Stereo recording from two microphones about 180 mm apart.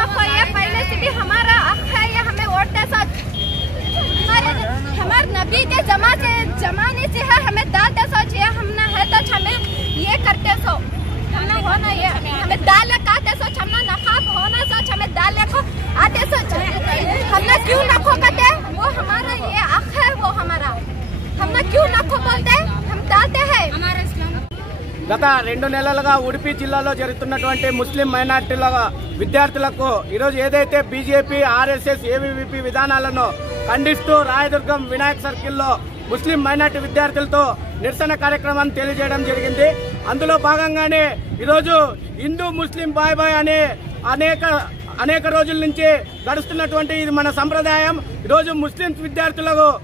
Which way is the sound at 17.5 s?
15° right (ahead or behind).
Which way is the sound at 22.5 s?
15° right (ahead or behind).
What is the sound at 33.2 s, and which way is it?
Speech, 10° right (ahead or behind).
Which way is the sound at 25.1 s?
10° right (ahead or behind).